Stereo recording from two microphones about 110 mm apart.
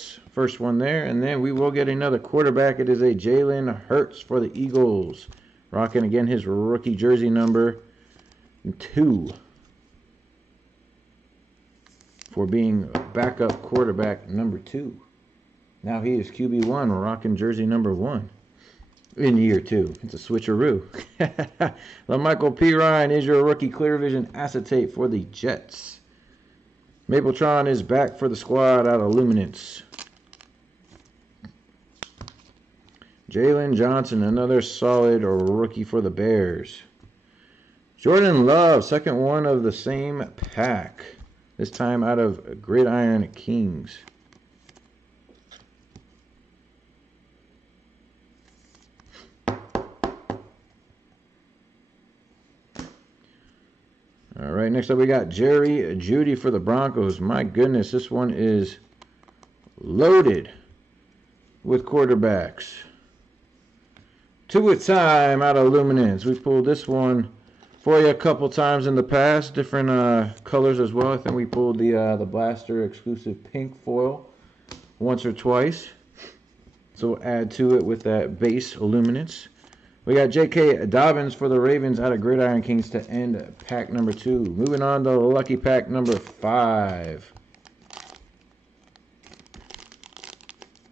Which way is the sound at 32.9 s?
25° right (ahead or behind).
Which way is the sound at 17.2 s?
25° right (ahead or behind).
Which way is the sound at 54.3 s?
20° right (ahead or behind).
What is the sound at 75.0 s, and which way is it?
A man's voice, centre (ahead or behind).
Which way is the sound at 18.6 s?
Centre (ahead or behind).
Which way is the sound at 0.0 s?
5° right (ahead or behind).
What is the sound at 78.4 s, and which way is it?
A man's voice, 5° right (ahead or behind).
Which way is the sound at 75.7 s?
25° right (ahead or behind).